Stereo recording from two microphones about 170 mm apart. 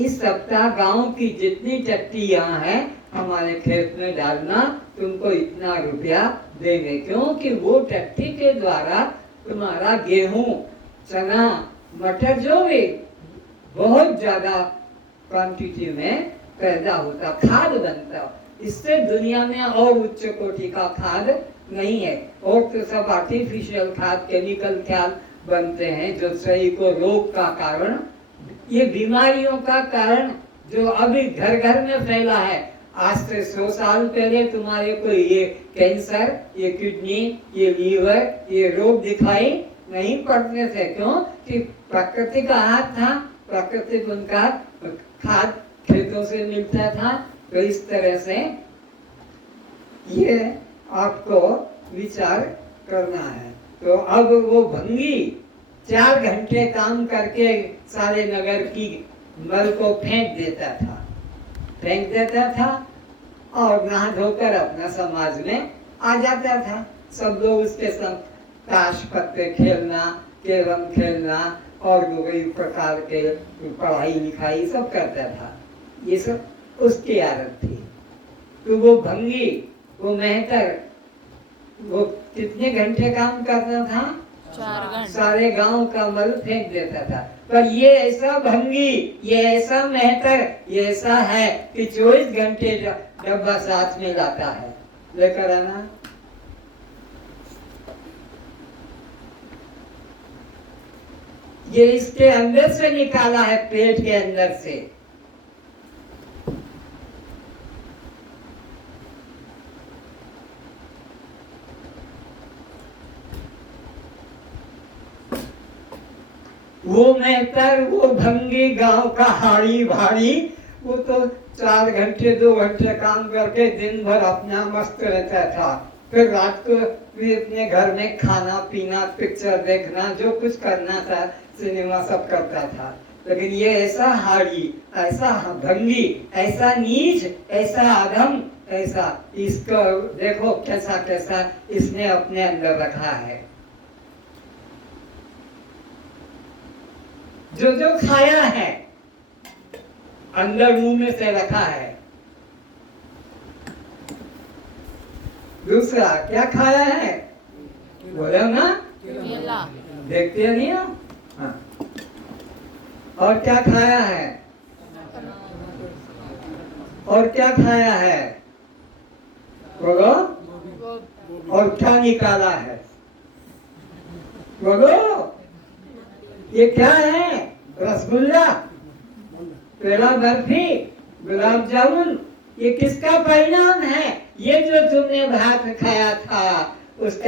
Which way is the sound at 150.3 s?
45° left (ahead or behind).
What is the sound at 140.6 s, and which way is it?
Speech, 45° left (ahead or behind).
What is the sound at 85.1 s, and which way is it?
A man's voice, 50° left (ahead or behind).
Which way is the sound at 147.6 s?
45° left (ahead or behind).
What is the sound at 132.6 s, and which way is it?
Music, 45° left (ahead or behind).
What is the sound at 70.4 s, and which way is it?
A man's voice, 50° left (ahead or behind).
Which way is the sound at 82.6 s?
50° left (ahead or behind).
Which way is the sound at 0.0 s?
45° left (ahead or behind).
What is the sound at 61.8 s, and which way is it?
Speech, 45° left (ahead or behind).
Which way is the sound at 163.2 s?
45° left (ahead or behind).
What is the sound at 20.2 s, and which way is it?
Speech, 50° left (ahead or behind).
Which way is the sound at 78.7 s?
50° left (ahead or behind).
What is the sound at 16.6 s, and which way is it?
Speech, 45° left (ahead or behind).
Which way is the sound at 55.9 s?
45° left (ahead or behind).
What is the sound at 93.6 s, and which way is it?
A woman's voice, 45° left (ahead or behind).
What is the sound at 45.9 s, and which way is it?
Speech, 45° left (ahead or behind).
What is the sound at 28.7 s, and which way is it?
Speech, 45° left (ahead or behind).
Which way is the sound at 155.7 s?
45° left (ahead or behind).